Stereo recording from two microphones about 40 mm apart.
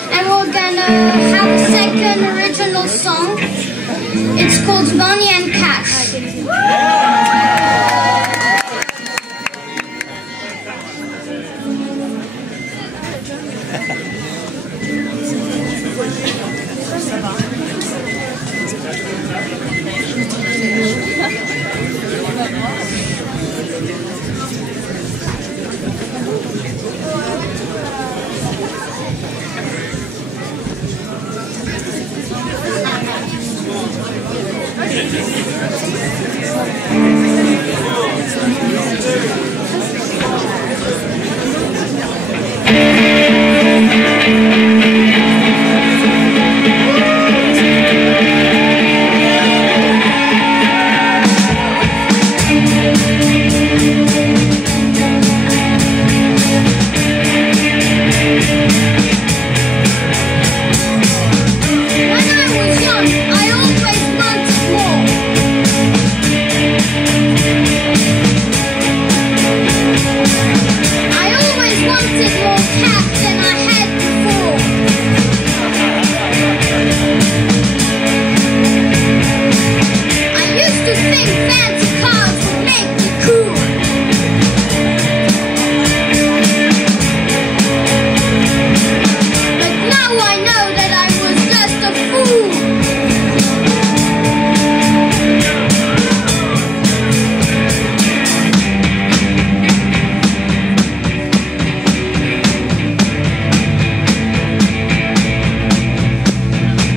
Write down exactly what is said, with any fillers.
And we're gonna have a second original song. It's called Bonnie and Cash.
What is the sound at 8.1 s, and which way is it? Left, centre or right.
Music, centre.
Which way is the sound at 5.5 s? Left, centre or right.
Right.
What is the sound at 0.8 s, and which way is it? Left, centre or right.
Music, right.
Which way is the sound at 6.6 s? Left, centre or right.
Centre.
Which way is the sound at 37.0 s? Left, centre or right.
Centre.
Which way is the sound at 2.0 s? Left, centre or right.
Right.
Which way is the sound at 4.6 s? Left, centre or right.
Right.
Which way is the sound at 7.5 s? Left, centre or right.
Centre.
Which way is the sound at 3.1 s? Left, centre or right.
Right.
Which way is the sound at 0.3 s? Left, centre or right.
Right.